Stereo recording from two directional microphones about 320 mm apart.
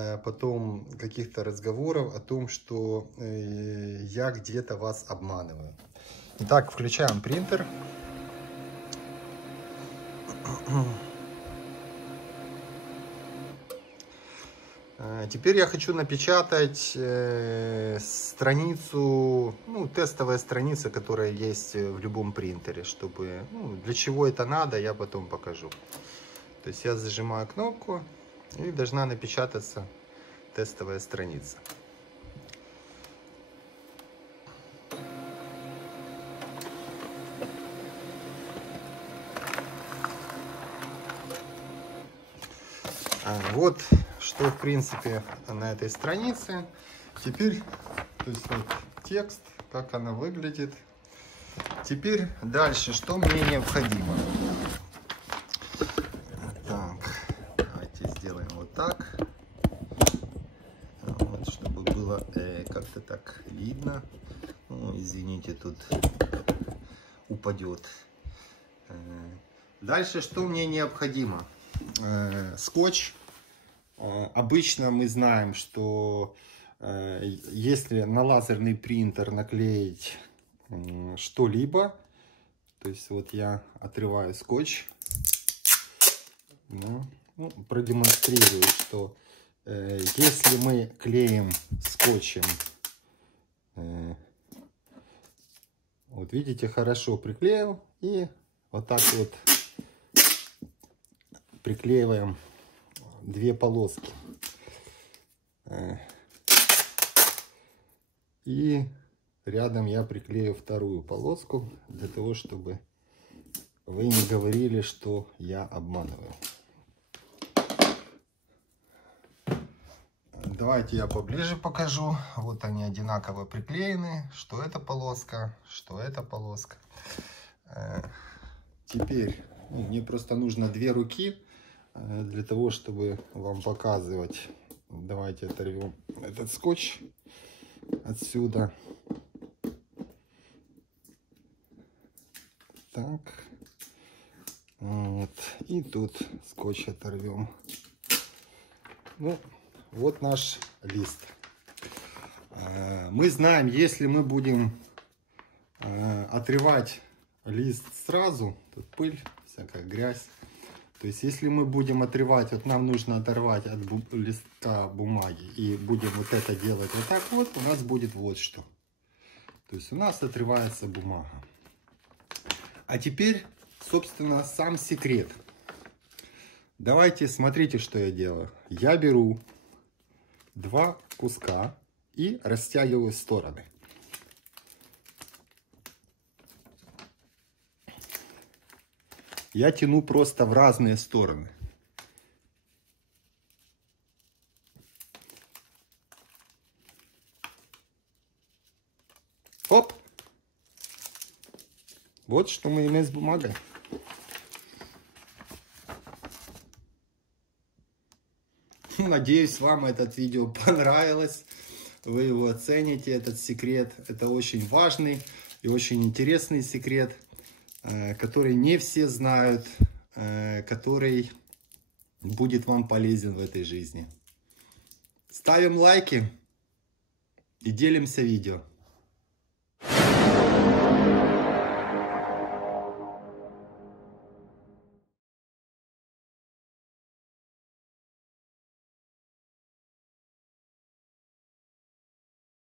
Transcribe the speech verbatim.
потом каких-то разговоров о том, что я где-то вас обманываю. Итак, включаем принтер. Теперь я хочу напечатать страницу, ну, тестовая страница, которая есть в любом принтере, чтобы, ну, для чего это надо, я потом покажу. То есть я зажимаю кнопку, и должна напечататься тестовая страница. Вот что, в принципе, на этой странице. Теперь, то есть вот текст, как она выглядит. Теперь дальше, что мне необходимо. Так, давайте сделаем вот так. Вот, чтобы было э, как-то так видно. Ну, извините, тут упадет. Дальше, что мне необходимо? Э, скотч. Обычно мы знаем, что э, если на лазерный принтер наклеить э, что-либо, то есть вот я отрываю скотч, ну, ну, продемонстрирую, что э, если мы клеим скотчем, э, вот видите, хорошо приклеил, и вот так вот приклеиваем две полоски. И рядом я приклею вторую полоску, для того, чтобы вы не говорили, что я обманываю. Давайте я поближе покажу. Вот они одинаково приклеены. Что это полоска, что это полоска. Теперь мне просто нужно две руки для того, чтобы вам показывать. Давайте оторвем этот скотч отсюда. Так. Вот. И тут скотч оторвем. Ну, вот наш лист. Мы знаем, если мы будем отрывать лист сразу, тут пыль, всякая грязь. То есть, если мы будем отрывать, вот нам нужно оторвать от бу листка бумаги, и будем вот это делать вот так вот, у нас будет вот что. То есть, у нас отрывается бумага. А теперь, собственно, сам секрет. Давайте, смотрите, что я делаю. Я беру два куска и растягиваю в стороны. Я тяну просто в разные стороны. Оп! Вот что мы имеем с бумагой. Надеюсь, вам этот видео понравилось. Вы его оцените, этот секрет. Это очень важный и очень интересный секрет, который не все знают, который будет вам полезен в этой жизни. Ставим лайки и делимся видео.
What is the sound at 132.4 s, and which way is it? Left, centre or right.
Speech, right.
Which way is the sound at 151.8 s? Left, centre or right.
Right.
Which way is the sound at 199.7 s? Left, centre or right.
Right.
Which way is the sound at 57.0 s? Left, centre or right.
Centre.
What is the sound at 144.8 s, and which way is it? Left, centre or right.
Speech, right.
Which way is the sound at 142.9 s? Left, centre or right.
Right.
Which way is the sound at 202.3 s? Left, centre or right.
Right.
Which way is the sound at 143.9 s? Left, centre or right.
Right.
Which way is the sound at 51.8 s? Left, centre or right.
Centre.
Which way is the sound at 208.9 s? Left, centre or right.
Right.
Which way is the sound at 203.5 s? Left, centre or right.
Centre.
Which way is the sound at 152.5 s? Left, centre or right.
Right.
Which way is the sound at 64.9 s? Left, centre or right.
Centre.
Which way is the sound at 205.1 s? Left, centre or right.
Centre.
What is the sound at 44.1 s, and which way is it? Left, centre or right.
Speech, centre.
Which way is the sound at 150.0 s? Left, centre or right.
Right.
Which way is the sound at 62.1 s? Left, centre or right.
Centre.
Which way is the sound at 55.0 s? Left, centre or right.
Centre.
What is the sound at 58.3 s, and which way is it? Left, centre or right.
Music, centre.